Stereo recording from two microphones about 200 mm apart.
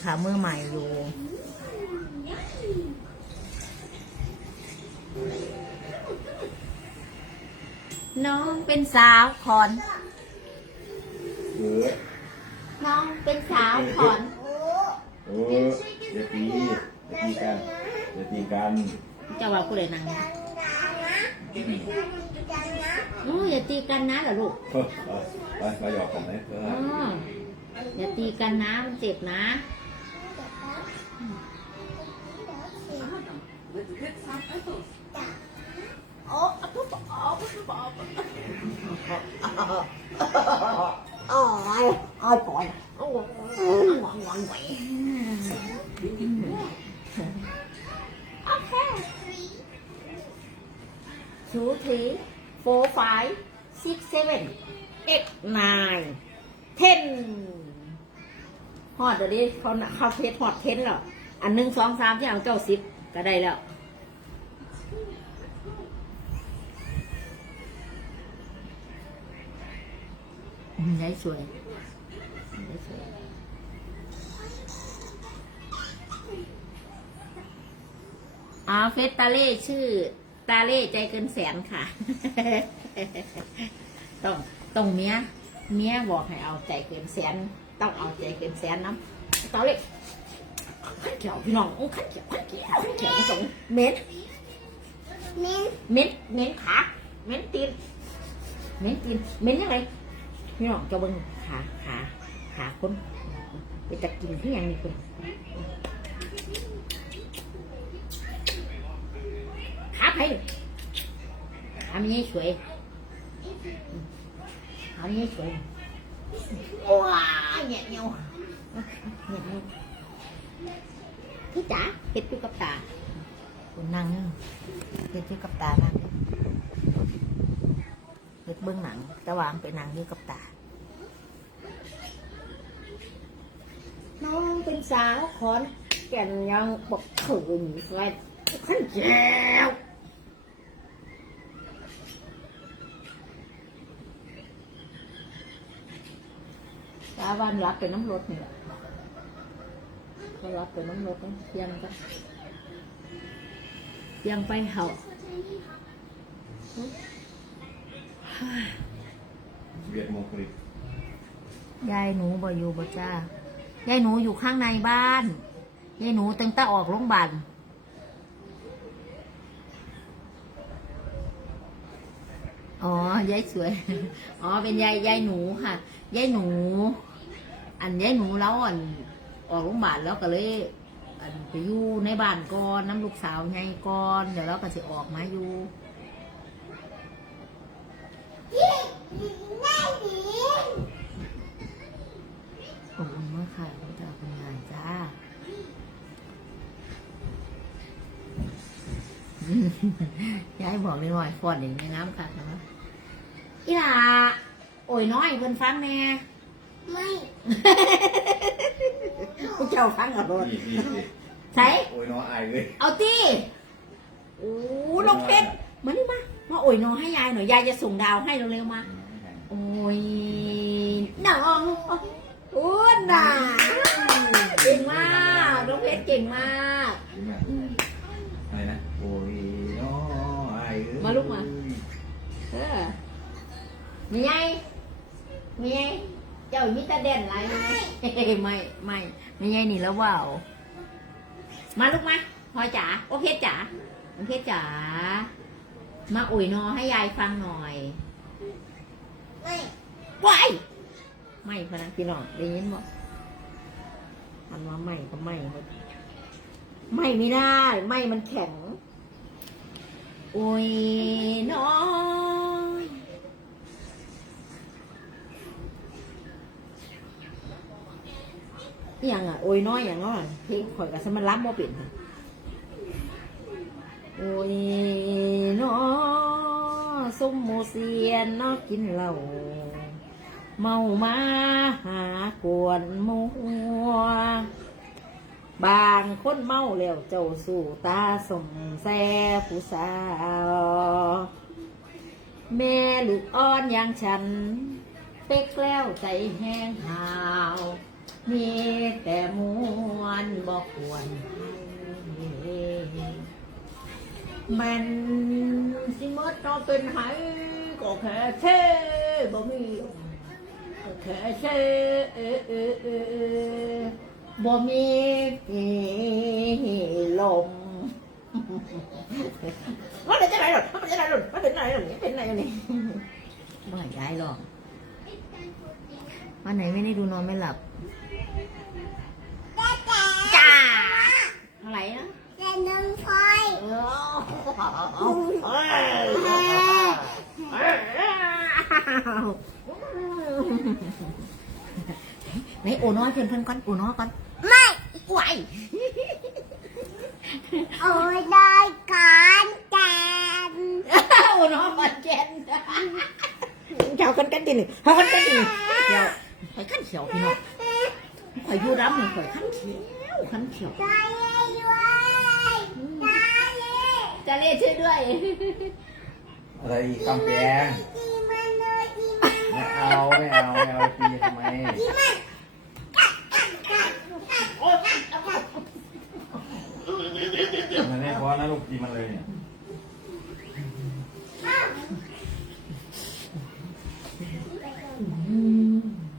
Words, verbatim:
ค่ะมือใหม่อยู่น้องเป็นสาวขอนน้องเป็นสาวขอนโอ้อย่าตีอย่าตีกันอย่าตีกันเจ้าว่าผู้ใดนั่งโอ้อย่าตีกันนะเหรอลูกไปไปหยอกกันเลยอย่าตีกันนะมันเจ็บนะโอ้ทุบอ๋อทุบอ๋ออ๋ออ๋อปล่อยโอ้หวังหวังไหวโอเคtwo three four five six seven eight nine tenฮอดเดี๋ยวนี้เขาเขาเพจฮอดเทนแล้วอันหนึ่งสองสามที่เอาเจ้าสิบก็ได้แล้วได้สวยได้สวยอ๋อเฟสตาเล่ชื่อตาเล่ใจเกินแสนค่ะต้องต้องเมียเมียบอกให้เอาใจเกินแสนต้องเอาใจเกินแสนน้ำตาเล่ขัดเขียวพี่น้องโอ้ขัดเขียวขัดเขียวขัดเขียวสองเม็ดเม็ดเม็ดเม็ดขาเม็ดตีนเม็ดตีนเม็ดยังไงพี่น้องจะเบิ้งขาขาขาคนไปจัดกินที่ยังนี่คนขาไผ่ขามีสวยขามีสวยว้าแง่เงี้ยวแง่เงี้ยวพี่จ๋าเห็ดพี่กับตาคนนั่งเห็ดพี่กับตานั่งเห็ดเบื้องหนังแต่วางไปนั่งที่กับตาน้องเป็นสาวขอนแก่นยังบอกขืนแฟนขันแก้วตาวันรับไปน้ำรถนี่แหละเขารับไปน้ำรถต้องเที่ยงก็เที่ยงไปเหาเวียดโมกริยายหนูบ่อยู่บ่จ้ายายหนูอยู่ข้างในบ้านยายหนูตั้งแต่ออกโรงพยาบาลอ๋อยายสวยอ๋อเป็นยายยายหนูค่ะยายหนูอันยายหนูแล้วอันออกโรงพยาบาลแล้วก็เลยอันไปอยู่ในบ้านก่อนน้ำลูกสาวไงก่อนเดี๋ยวเราก็จะออกมาอยู่ขอบคุณมากค่ะที่จะทำงานจ้าย้ายบอกนิดหน่อยฟอนอย่างนี้น้ำค่ะใช่ไหม อีหล่าโอ้ยน้อยเพิ่นฟังแน่ไม่พวกเจ้าฟังกับรถใช่โอ้ยน้อยอายเลยเอาตีโอ้ลงเพชรมานี่มามาโอ้ยน้อยให้ยายหน่อยยายจะส่งดาวให้เร็วๆมาโอ้ยน้องอ้วนน่ะเก่งมากลงเพชรเก่งมากอะไรนะโอ้ยน้อยอายเลยมาลูกมาเออมีไงมีไงเจ้ามีตาเด่นอะไรไหมไม่ไม่ไม่ไงนี่แล้วว่าวมาลูกมาพอจ๋าโอเคจ๋าโอเคจ๋ามาอุ่ยนอให้ยายฟังหน่อยไม่ไม่ไม่พนักพี่น้องได้ยินบ่ทำว่าไม่ก็ไม่ไม่ไม่ได้ไม่มันแข็งโอ้ยน้อยอย่างอ่ะโอ้ยน้อยอย่างน้อยเพลงข่อยกับสมันรับโมปิดโอ้ยน้อส้มโมเซียนนอกินเหล้าเมามาหากวนมัวบางคนเมาแล้วเจ้าสู่ตาสมแซ่ผู้สาวแม่ลูกอ่อนอย่างฉันเป๊กแล้วใจแห้งหาวมีแต่มวนบอกควรมันสิมดนอเป็นไห้ก็แค่เช่บ่มีก็แค่เช่เออเออเออบ่มีลมมันจะไหนหรอมันจะไหนหรอมันเป็นไหนหรอเป็นไหนอย่างนี้บ่ย้ายหรอกวันไหนไม่ได้ดูนอนไม่หลับจ้าอะไรนะเล่นน้ำพายไหนโอ้น้อยเพื่อนเพื่อนก่อนโอ้น้อยก่อนไม่ไหวโอ้ยได้กันแกนโอ้น้อยก่อนแกนเจ้ากันกันดิหนึ่งเขากันกันดิเดี๋ยวข่อยขั้นเขียวพี่น้องข่อยยูดำหนึ่งข่อยขั้นเขียวขั้นเขียวจะเล่ด้วยจะเล่ช่วยด้วยอะไรกำแพงไม่เอาไม่เอาไม่เอาตีทำไมมันไม่พอนะลูกตีมันเลยเนี่ย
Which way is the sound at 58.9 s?
15° left (ahead or behind).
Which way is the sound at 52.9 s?
15° left (ahead or behind).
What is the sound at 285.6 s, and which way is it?
Speech, 15° left (ahead or behind).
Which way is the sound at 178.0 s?
20° left (ahead or behind).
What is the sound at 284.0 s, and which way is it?
Speech, 15° left (ahead or behind).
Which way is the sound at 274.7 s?
15° left (ahead or behind).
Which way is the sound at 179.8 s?
20° left (ahead or behind).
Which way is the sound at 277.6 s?
15° left (ahead or behind).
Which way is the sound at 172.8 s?
15° left (ahead or behind).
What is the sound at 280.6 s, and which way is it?
Speech, 15° left (ahead or behind).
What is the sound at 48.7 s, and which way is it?
Children playing, 15° left (ahead or behind).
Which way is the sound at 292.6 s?
15° left (ahead or behind).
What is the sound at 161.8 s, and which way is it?
A woman's voice, 10° left (ahead or behind).